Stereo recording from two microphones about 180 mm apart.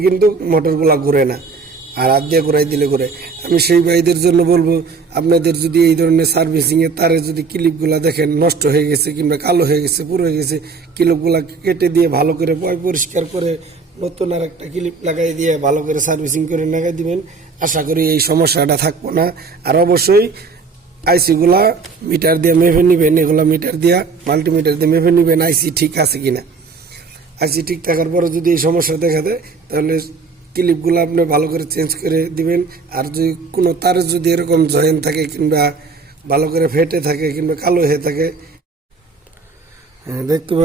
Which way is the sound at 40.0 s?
15° right (ahead or behind).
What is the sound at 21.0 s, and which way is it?
Speech, 60° right (ahead or behind).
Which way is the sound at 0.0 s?
55° right (ahead or behind).